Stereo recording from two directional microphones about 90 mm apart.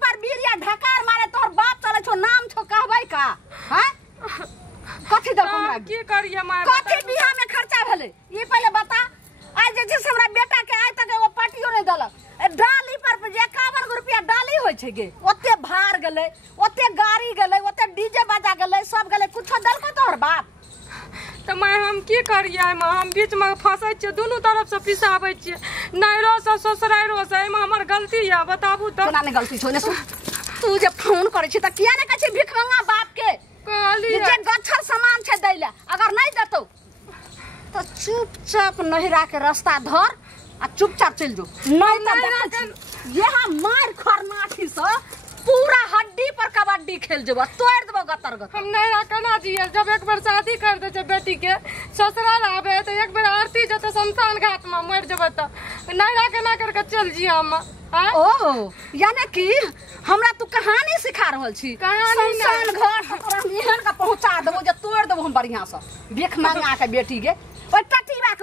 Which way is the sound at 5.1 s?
15° left (ahead or behind).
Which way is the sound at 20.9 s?
5° right (ahead or behind).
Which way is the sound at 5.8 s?
10° right (ahead or behind).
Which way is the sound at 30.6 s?
Centre (ahead or behind).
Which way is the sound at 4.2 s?
15° right (ahead or behind).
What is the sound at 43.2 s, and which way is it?
Speech, 35° right (ahead or behind).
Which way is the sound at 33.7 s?
15° left (ahead or behind).